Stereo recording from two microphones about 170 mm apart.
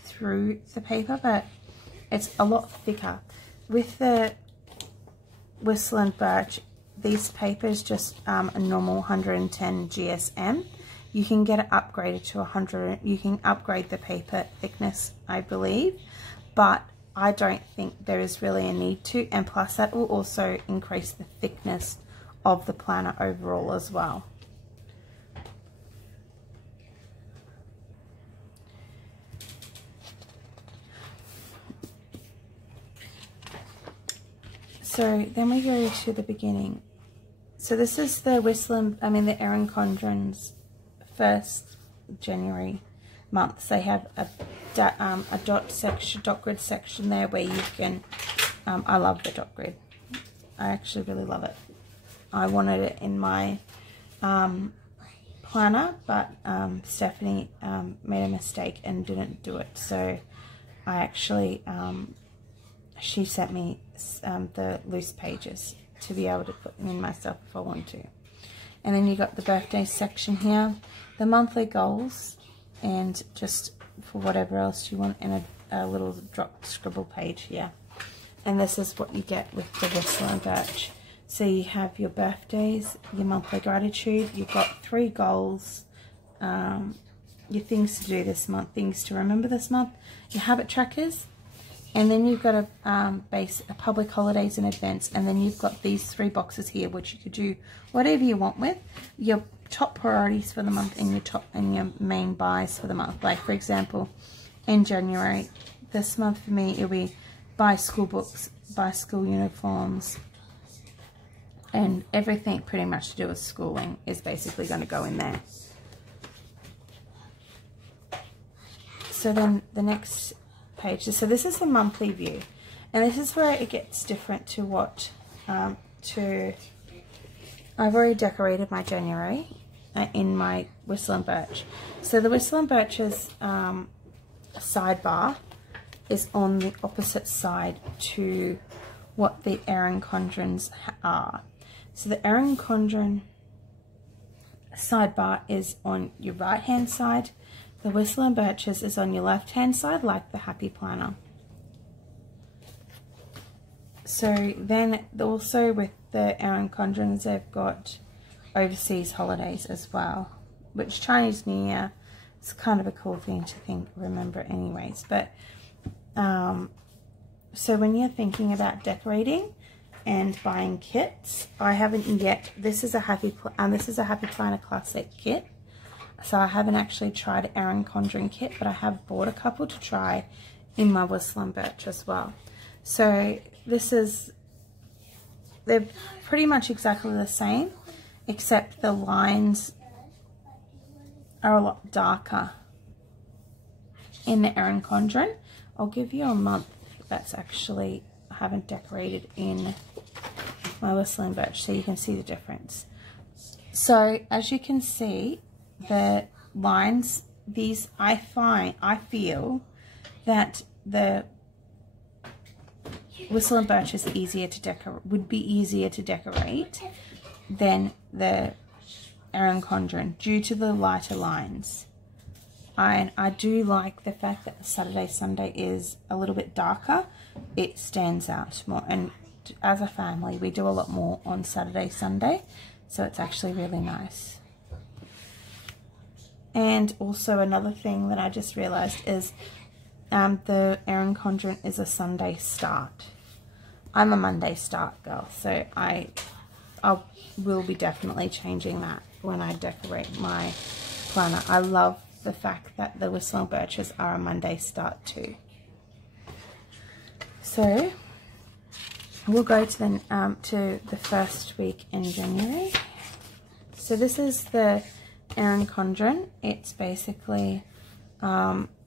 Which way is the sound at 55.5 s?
35° left (ahead or behind).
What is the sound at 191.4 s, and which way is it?
A woman's voice, 30° left (ahead or behind).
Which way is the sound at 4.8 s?
40° left (ahead or behind).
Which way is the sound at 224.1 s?
35° left (ahead or behind).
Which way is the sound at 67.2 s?
25° left (ahead or behind).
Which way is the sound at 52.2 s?
25° left (ahead or behind).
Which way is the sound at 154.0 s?
20° left (ahead or behind).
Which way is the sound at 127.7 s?
20° left (ahead or behind).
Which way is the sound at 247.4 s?
25° left (ahead or behind).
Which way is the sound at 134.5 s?
25° left (ahead or behind).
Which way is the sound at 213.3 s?
30° left (ahead or behind).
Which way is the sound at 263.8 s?
25° left (ahead or behind).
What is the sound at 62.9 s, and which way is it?
Speech, 30° left (ahead or behind).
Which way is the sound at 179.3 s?
30° left (ahead or behind).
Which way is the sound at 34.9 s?
30° left (ahead or behind).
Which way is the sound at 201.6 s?
25° left (ahead or behind).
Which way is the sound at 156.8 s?
30° left (ahead or behind).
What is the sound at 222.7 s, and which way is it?
A woman's voice, 30° left (ahead or behind).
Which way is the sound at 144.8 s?
30° left (ahead or behind).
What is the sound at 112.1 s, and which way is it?
Speech, 20° left (ahead or behind).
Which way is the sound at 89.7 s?
35° left (ahead or behind).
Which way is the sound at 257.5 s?
25° left (ahead or behind).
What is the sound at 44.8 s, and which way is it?
Speech, 35° left (ahead or behind).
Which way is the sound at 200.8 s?
30° left (ahead or behind).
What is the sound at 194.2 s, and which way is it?
Speech, 30° left (ahead or behind).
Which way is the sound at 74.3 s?
25° left (ahead or behind).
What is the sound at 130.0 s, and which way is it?
A woman's voice, 30° left (ahead or behind).